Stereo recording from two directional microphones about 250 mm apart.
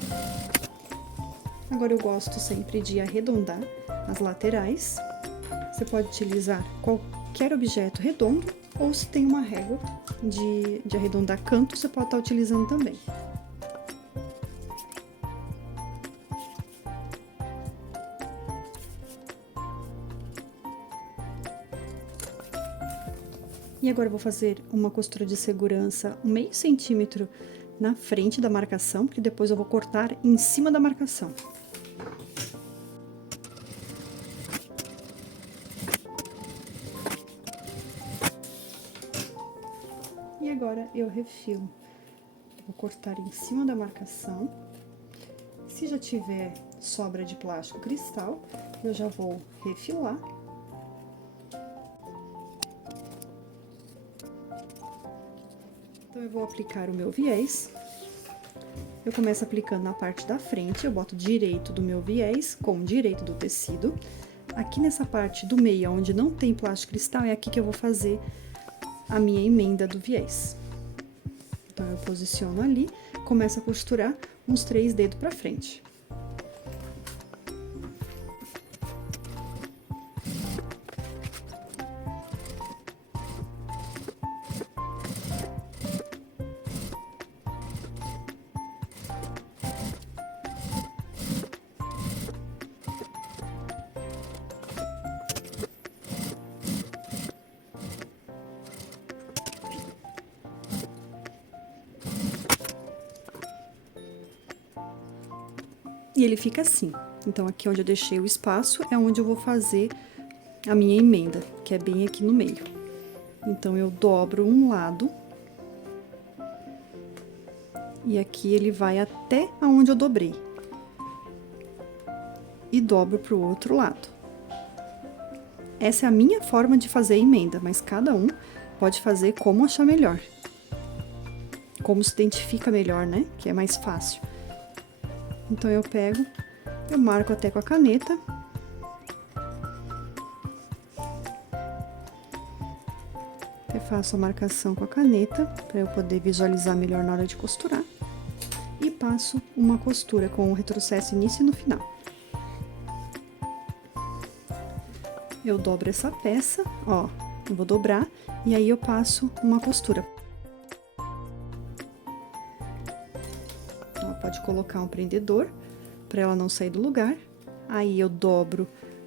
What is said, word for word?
Agora eu gosto sempre de arredondar as laterais. Você pode utilizar qualquer objeto redondo, ou se tem uma régua de, de arredondar canto, você pode estar utilizando também. E agora eu vou fazer uma costura de segurança um meio centímetro na frente da marcação, porque depois eu vou cortar em cima da marcação. E agora eu refilo. Vou cortar em cima da marcação. Se já tiver sobra de plástico cristal, eu já vou refilar. Então, eu vou aplicar o meu viés. Eu começo aplicando na parte da frente, eu boto direito do meu viés com direito do tecido. Aqui nessa parte do meio, onde não tem plástico cristal, é aqui que eu vou fazer a minha emenda do viés. Então, eu posiciono ali, começo a costurar uns três dedos pra frente. E ele fica assim. Então, aqui onde eu deixei o espaço é onde eu vou fazer a minha emenda, que é bem aqui no meio. Então, eu dobro um lado. E aqui ele vai até aonde eu dobrei. E dobro pro outro lado. Essa é a minha forma de fazer a emenda, mas cada um pode fazer como achar melhor. Como se identifica melhor, né? Que é mais fácil. Então, eu pego, eu marco até com a caneta. Até faço a marcação com a caneta, para eu poder visualizar melhor na hora de costurar. E passo uma costura com o retrocesso início e no final. Eu dobro essa peça, ó, eu vou dobrar, e aí eu passo uma costura. Pode colocar um prendedor para ela não sair do lugar. Aí eu dobro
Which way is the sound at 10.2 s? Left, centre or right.
Right.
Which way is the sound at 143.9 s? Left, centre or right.
Right.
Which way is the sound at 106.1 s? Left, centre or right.
Right.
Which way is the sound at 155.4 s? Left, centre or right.
Right.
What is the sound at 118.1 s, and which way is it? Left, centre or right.
Speech, right.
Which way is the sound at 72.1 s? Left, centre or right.
Right.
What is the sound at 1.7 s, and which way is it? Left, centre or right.
Speech, right.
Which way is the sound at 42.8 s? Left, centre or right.
Right.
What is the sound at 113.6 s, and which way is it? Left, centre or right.
Speech, right.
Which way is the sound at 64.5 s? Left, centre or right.
Right.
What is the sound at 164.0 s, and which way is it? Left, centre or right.
Speech, right.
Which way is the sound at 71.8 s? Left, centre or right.
Right.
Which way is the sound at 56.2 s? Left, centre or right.
Right.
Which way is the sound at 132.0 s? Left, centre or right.
Right.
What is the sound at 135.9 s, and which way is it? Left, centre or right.
Speech, right.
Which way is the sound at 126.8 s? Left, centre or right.
Right.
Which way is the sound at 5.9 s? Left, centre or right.
Right.